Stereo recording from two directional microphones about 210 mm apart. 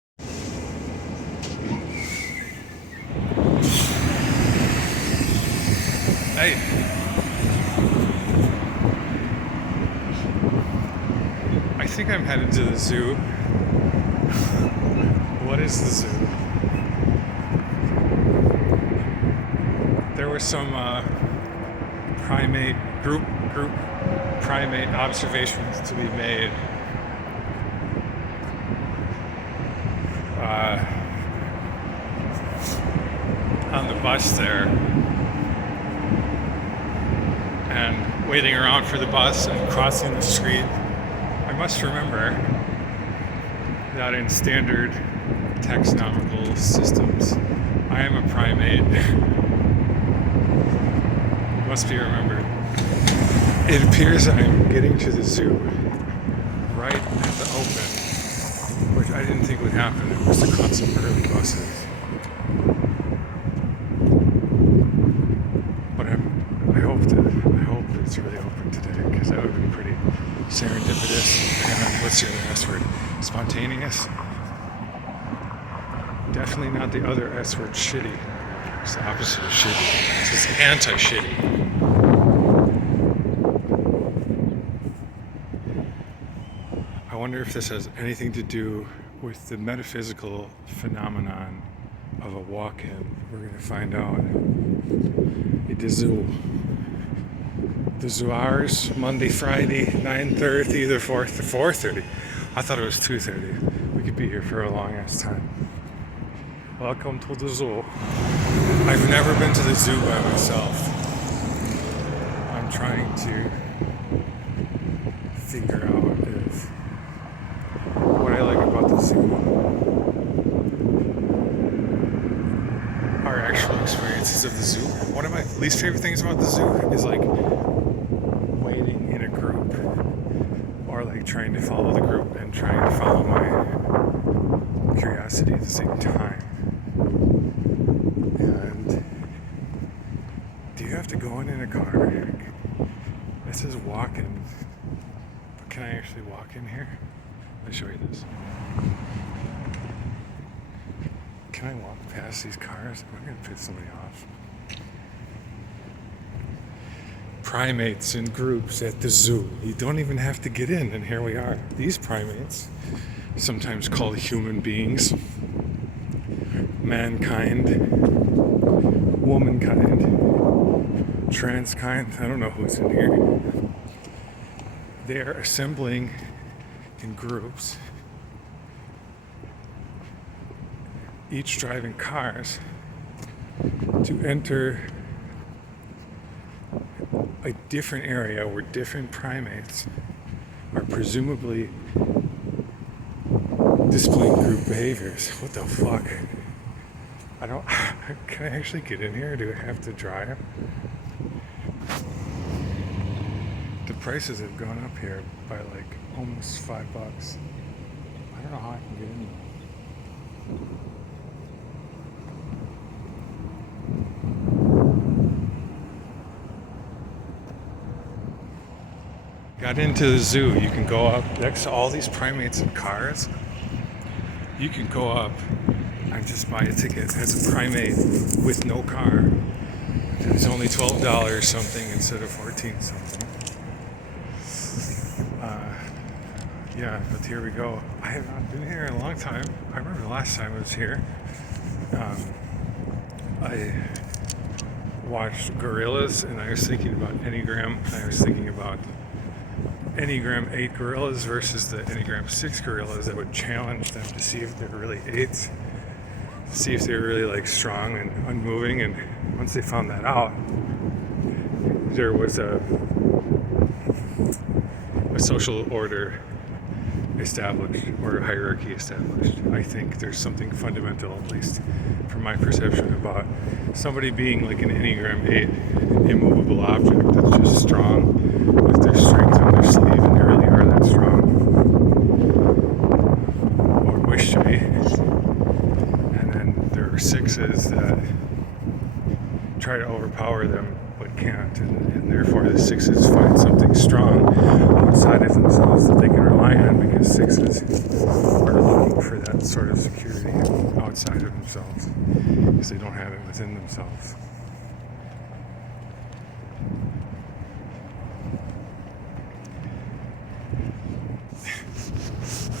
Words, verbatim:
Hey. I think I'm headed to the zoo. What is the zoo? There were some uh, primate group group primate observations to be made. Uh, on the bus there, and waiting around for the bus and crossing the street. I must remember that in standard taxonomical systems, I am a primate. Must be remembered. It appears I'm getting to the zoo right at the open, which I didn't think would happen. It was to caught some early buses. But I'm, I hope that I hope it's really open today, because that would be pretty serendipitous and what's the other S word? Spontaneous. Definitely not the other S word, shitty. It's the opposite of shitty. It's just anti-shitty. I wonder if this has anything to do with the metaphysical phenomenon of a walk-in. We're going to find out. The zoo. The zoo hours, Monday, Friday, nine thirty, the fourth to four thirty. I thought it was two thirty. We could be here for a long ass time. Welcome to the zoo. I've never been to the zoo by myself. I'm trying to figure out if what I like about the zoo are actual experiences of the zoo. One of my least favorite things about the zoo is like waiting in a group, or like trying to follow the group and trying to follow my curiosity at the same time. And do you have to go in in a car? It says walk in, but can I actually walk in here? Let me show you this. Can I walk past these cars? I'm gonna piss somebody off. Primates in groups at the zoo. You don't even have to get in, and here we are. These primates, sometimes called human beings, mankind, womankind, transkind, I don't know who's in here. They're assembling in groups, each driving cars to enter a different area where different primates are presumably displaying group behaviors. What the fuck? I don't... Can I actually get in here, or do I have to drive? The prices have gone up here by like almost five bucks. I don't know how I can get in there. Got into the zoo. You can go up next to all these primates and cars. You can go up and just buy a ticket as a primate with no car. It's only twelve dollars something instead of fourteen something. Uh, yeah, but here we go. I have not been here in a long time. I remember the last time I was here. Um, I watched gorillas, and I was thinking about Enneagram. I was thinking about Enneagram eight gorillas versus the Enneagram six gorillas. That would challenge them to see if they're really eights, to see if they're really like strong and unmoving. And once they found that out, there was a a social order established, or a hierarchy established. I think there's something fundamental, at least from my perception, about somebody being like an Enneagram eight immovable object that's just strong with their strength on their sleeve, and they really are that strong, or wish to be. And then there are sixes that try to overpower them but can't, and, and therefore the sixes find something strong outside of themselves that they can rely on, because sixes are looking for that sort of security outside of themselves because they don't have it within themselves.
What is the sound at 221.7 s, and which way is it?
Speech, 15° left (ahead or behind).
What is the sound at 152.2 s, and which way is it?
Speech, centre (ahead or behind).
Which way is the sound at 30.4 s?
10° left (ahead or behind).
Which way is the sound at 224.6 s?
30° left (ahead or behind).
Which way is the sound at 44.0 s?
5° left (ahead or behind).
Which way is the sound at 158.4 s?
15° right (ahead or behind).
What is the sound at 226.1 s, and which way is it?
Speech, 10° left (ahead or behind).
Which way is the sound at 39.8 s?
15° right (ahead or behind).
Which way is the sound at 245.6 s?
5° left (ahead or behind).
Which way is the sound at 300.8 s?
5° left (ahead or behind).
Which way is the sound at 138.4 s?
15° left (ahead or behind).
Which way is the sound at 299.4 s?
15° left (ahead or behind).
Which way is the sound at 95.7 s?
5° left (ahead or behind).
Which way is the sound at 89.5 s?
Centre (ahead or behind).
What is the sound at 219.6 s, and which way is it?
Speech, centre (ahead or behind).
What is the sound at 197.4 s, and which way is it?
Speech, 10° left (ahead or behind).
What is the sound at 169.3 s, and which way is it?
Speech, 5° left (ahead or behind).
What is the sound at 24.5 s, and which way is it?
Speech, 5° left (ahead or behind).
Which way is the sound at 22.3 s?
10° left (ahead or behind).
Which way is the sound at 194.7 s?
5° left (ahead or behind).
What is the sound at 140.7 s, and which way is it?
Speech, 10° left (ahead or behind).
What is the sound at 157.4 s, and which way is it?
Speech, 5° right (ahead or behind).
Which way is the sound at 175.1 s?
5° left (ahead or behind).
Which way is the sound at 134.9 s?
10° left (ahead or behind).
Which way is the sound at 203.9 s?
5° left (ahead or behind).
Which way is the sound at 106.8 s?
10° left (ahead or behind).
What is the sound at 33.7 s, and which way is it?
Speech, 5° left (ahead or behind).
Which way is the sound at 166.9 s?
5° left (ahead or behind).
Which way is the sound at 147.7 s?
5° left (ahead or behind).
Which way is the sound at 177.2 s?
5° left (ahead or behind).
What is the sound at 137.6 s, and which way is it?
Boat, 15° left (ahead or behind).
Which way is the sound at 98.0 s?
Centre (ahead or behind).